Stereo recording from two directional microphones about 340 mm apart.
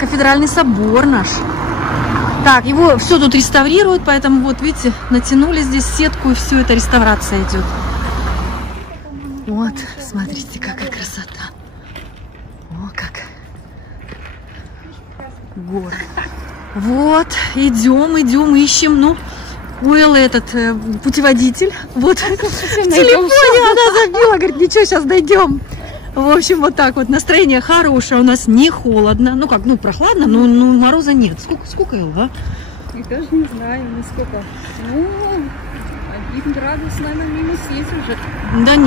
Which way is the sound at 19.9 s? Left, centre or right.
Centre.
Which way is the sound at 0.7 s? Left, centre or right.
Centre.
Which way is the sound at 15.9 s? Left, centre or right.
Left.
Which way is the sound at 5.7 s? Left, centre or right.
Centre.